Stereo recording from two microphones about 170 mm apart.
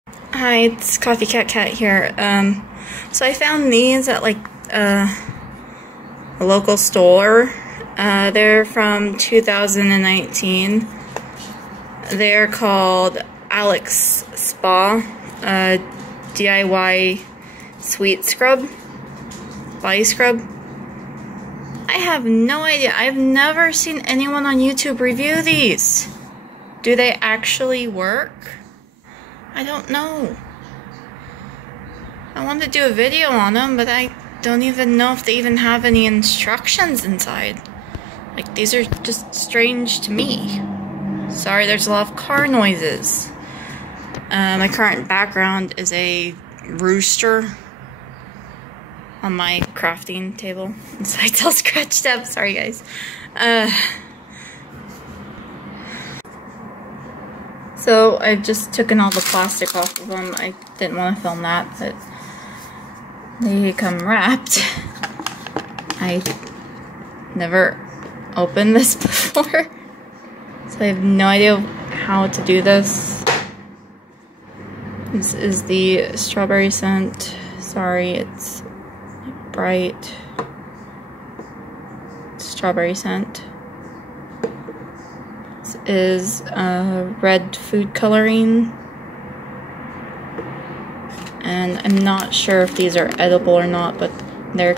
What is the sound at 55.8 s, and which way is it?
Vehicle, 15° left (ahead or behind).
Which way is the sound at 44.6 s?
15° left (ahead or behind).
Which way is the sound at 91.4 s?
Centre (ahead or behind).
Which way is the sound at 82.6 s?
Centre (ahead or behind).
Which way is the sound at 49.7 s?
10° left (ahead or behind).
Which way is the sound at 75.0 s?
10° right (ahead or behind).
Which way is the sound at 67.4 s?
Centre (ahead or behind).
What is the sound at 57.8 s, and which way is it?
A woman's voice, 10° left (ahead or behind).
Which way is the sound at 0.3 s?
10° left (ahead or behind).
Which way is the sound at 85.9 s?
5° right (ahead or behind).